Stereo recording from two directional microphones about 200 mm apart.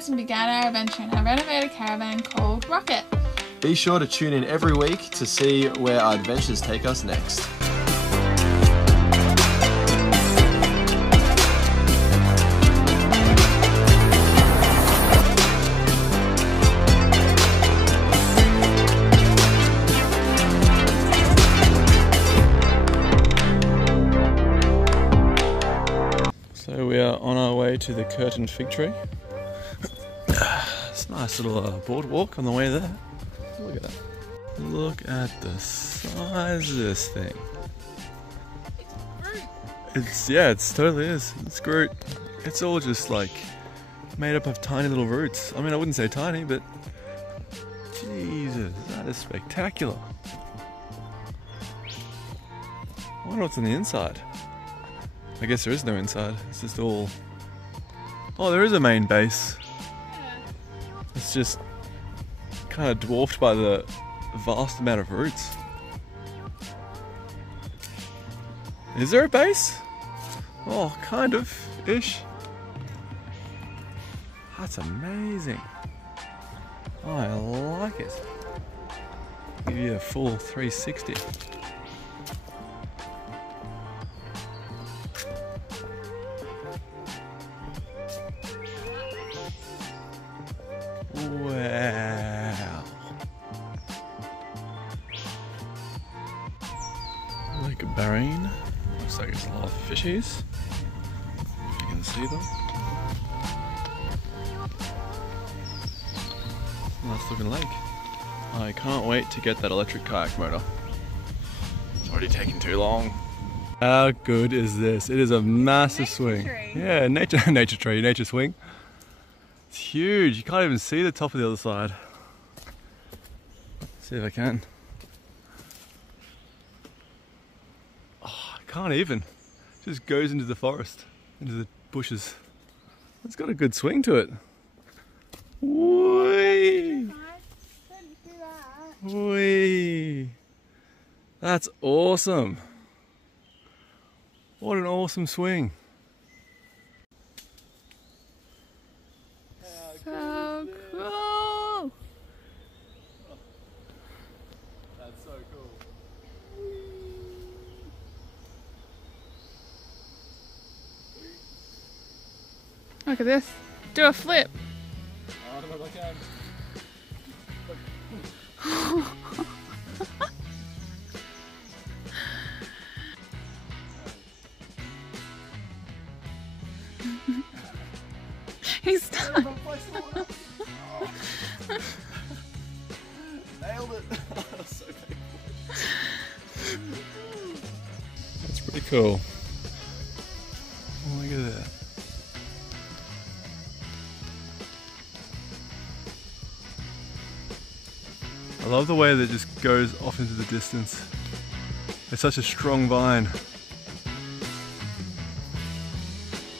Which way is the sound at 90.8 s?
Centre (ahead or behind).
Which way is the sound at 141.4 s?
Centre (ahead or behind).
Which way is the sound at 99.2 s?
Centre (ahead or behind).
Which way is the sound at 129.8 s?
Centre (ahead or behind).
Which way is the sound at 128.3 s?
Centre (ahead or behind).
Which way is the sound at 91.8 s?
Centre (ahead or behind).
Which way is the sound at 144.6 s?
5° right (ahead or behind).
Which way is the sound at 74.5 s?
10° right (ahead or behind).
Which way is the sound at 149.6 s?
5° right (ahead or behind).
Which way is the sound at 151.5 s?
15° left (ahead or behind).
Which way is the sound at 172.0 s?
Centre (ahead or behind).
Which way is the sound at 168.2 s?
5° right (ahead or behind).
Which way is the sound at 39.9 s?
5° right (ahead or behind).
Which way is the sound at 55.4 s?
Centre (ahead or behind).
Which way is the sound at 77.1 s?
15° right (ahead or behind).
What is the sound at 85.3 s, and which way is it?
Music, centre (ahead or behind).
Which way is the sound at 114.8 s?
Centre (ahead or behind).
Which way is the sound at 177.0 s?
Centre (ahead or behind).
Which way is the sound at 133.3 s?
Centre (ahead or behind).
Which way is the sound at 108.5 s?
Centre (ahead or behind).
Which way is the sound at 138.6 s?
Centre (ahead or behind).